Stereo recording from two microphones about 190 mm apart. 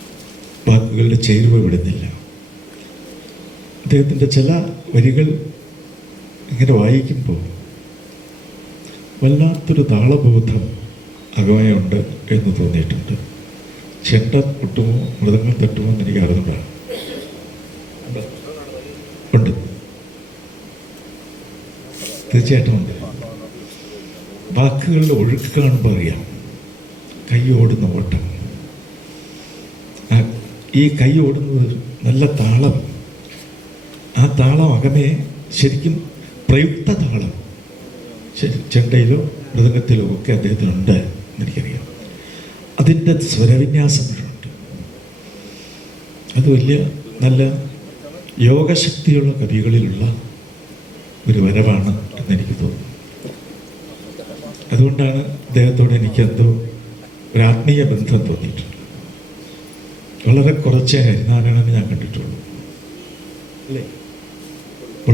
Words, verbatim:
വാക്കുകളുടെ ചേരുവ വിടുന്നില്ല. അദ്ദേഹത്തിൻ്റെ ചില വരികൾ ഇങ്ങനെ വായിക്കുമ്പോൾ വല്ലാത്തൊരു താളബോധം അകമയുണ്ട് എന്ന് തോന്നിയിട്ടുണ്ട്. ചെണ്ട കൊട്ടുമോ മൃദംഗം തട്ടുമോ എന്ന് എനിക്ക് അറിഞ്ഞൂടാ. ഉണ്ട്, തീർച്ചയായിട്ടും ഉണ്ട്. വാക്കുകളുടെ ഒഴുക്ക് കാണുമ്പോൾ അറിയാം. കൈ ഓടുന്ന ഓട്ടം, ഈ കൈ ഓടുന്നത് നല്ല താളം. ആ താളം അകമേ ശരിക്കും പ്രയുക്ത താളം ചെണ്ടയിലോ മൃദംഗത്തിലോ ഒക്കെ അദ്ദേഹത്തിനുണ്ട് എന്നെനിക്കറിയാം. അതിൻ്റെ സ്വരവിന്യാസങ്ങളുണ്ട്. അത് വലിയ നല്ല യോഗശക്തിയുള്ള കവികളിലുള്ള ഒരു വരവാണ് എന്നെനിക്ക് തോന്നുന്നു. അതുകൊണ്ടാണ് അദ്ദേഹത്തോട് എനിക്കെന്തോ ഒരു ആത്മീയ ബന്ധം തോന്നിയിട്ടുണ്ട്. വളരെ കുറച്ചേ ഹരിനാരായണനെ ഞാൻ കണ്ടിട്ടുള്ളൂ അല്ലേ?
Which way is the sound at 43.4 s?
40° right (ahead or behind).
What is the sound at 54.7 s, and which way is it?
A man's voice, 45° right (ahead or behind).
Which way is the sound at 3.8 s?
40° right (ahead or behind).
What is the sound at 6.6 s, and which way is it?
A man's voice, 40° right (ahead or behind).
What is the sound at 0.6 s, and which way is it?
A man's voice, 45° right (ahead or behind).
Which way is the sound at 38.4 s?
40° right (ahead or behind).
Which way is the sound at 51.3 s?
45° right (ahead or behind).